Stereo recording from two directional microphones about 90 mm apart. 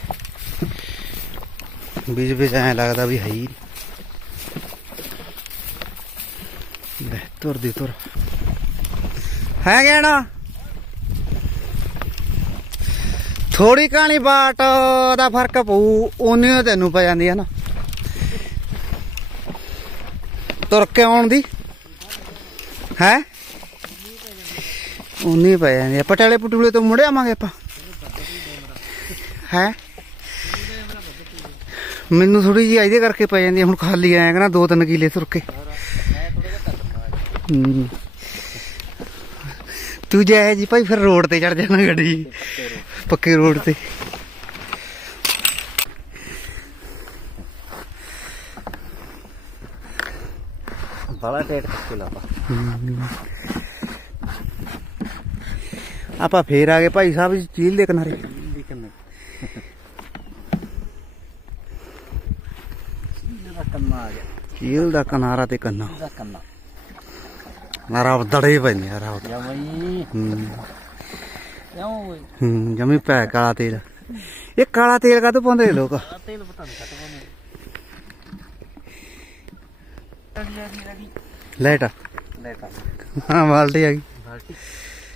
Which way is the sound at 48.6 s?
35° right (ahead or behind).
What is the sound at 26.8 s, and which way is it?
Speech, 40° right (ahead or behind).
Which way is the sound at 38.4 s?
35° right (ahead or behind).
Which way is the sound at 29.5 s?
20° right (ahead or behind).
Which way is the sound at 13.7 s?
65° right (ahead or behind).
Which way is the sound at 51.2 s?
40° right (ahead or behind).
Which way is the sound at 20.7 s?
90° right.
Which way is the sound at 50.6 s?
20° right (ahead or behind).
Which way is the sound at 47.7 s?
55° right (ahead or behind).